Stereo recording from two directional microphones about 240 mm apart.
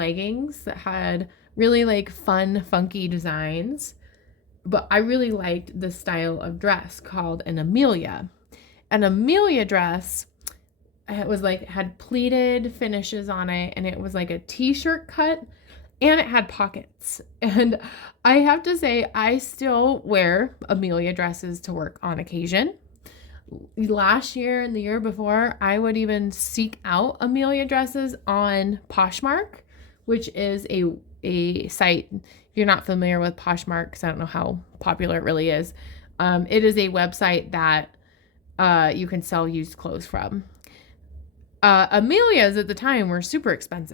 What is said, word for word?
leggings that had really like fun, funky designs. But I really liked the style of dress called an Amelia. An Amelia dress, it was like, had pleated finishes on it, and it was like a t-shirt cut, and it had pockets. And I have to say, I still wear Amelia dresses to work on occasion. Last year and the year before, I would even seek out Amelia dresses on Poshmark, which is a, a site. If you're not familiar with Poshmark, because I don't know how popular it really is, um, it is a website that uh, you can sell used clothes from. Uh, Amelia's at the time were super expensive.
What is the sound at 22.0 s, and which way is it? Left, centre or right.
Speech, left.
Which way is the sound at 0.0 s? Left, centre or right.
Left.